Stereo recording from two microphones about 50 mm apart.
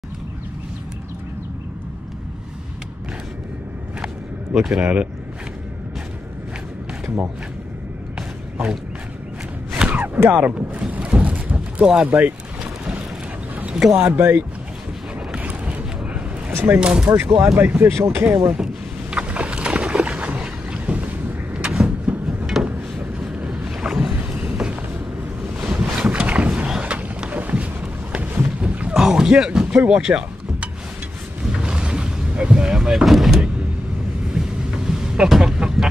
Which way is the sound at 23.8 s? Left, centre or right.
Centre.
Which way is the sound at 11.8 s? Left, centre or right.
Centre.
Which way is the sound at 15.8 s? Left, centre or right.
Centre.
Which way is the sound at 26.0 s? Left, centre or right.
Right.